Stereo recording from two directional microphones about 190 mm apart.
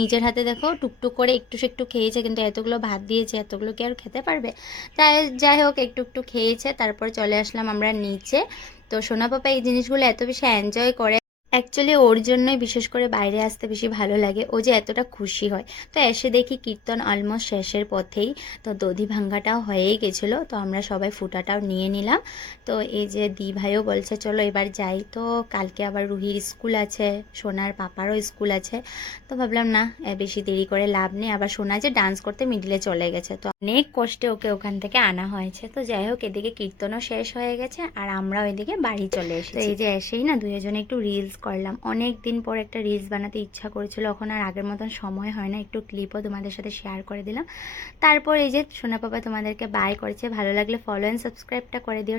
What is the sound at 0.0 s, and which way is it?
Speech, 25° left (ahead or behind).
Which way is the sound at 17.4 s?
25° left (ahead or behind).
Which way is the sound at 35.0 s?
10° left (ahead or behind).